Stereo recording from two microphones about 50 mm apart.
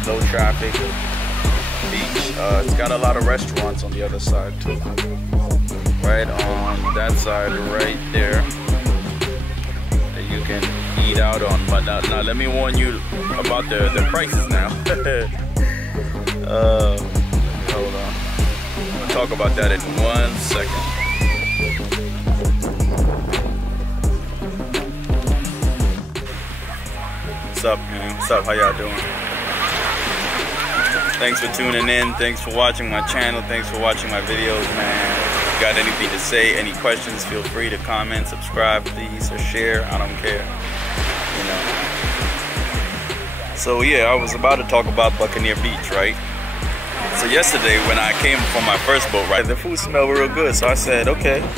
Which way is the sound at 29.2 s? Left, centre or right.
Right.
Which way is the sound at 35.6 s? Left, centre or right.
Right.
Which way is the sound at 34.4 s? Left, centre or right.
Right.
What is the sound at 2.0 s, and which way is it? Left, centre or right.
Speech, centre.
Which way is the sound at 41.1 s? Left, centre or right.
Right.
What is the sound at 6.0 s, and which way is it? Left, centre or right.
Speech, centre.